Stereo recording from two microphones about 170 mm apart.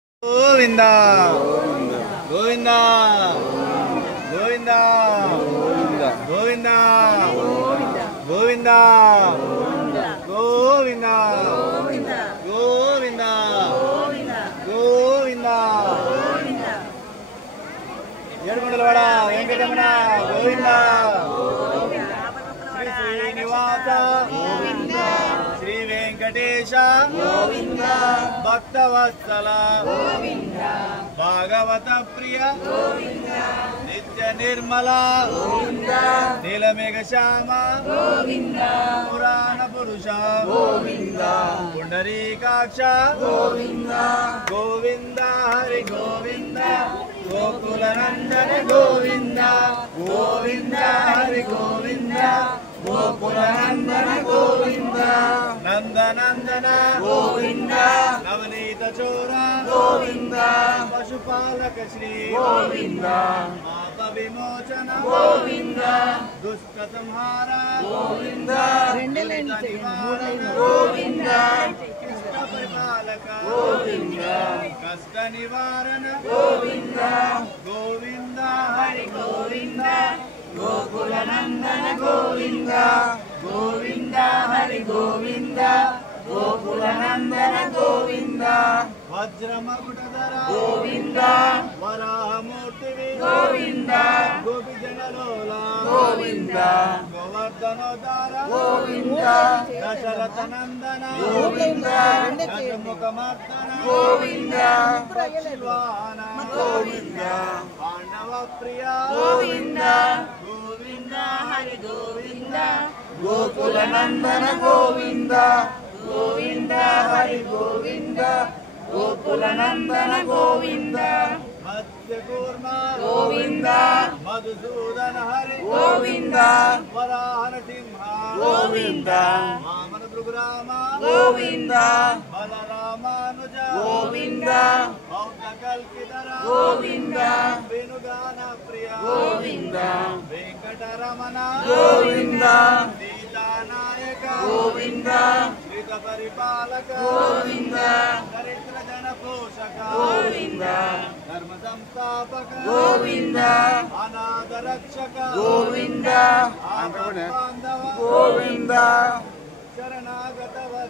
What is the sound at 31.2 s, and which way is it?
Speech, 90° right.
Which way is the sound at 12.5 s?
90° right.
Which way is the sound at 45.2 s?
60° right (ahead or behind).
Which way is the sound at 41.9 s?
90° right.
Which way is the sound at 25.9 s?
90° right.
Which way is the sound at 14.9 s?
45° right (ahead or behind).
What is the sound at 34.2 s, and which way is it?
Speech, 25° right (ahead or behind).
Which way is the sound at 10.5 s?
70° right (ahead or behind).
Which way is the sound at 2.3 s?
70° right (ahead or behind).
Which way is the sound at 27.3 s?
45° right (ahead or behind).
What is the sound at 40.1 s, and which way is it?
Speech, 90° right.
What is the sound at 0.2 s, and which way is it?
Speech, 90° right.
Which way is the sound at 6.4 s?
80° right.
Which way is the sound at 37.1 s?
60° right (ahead or behind).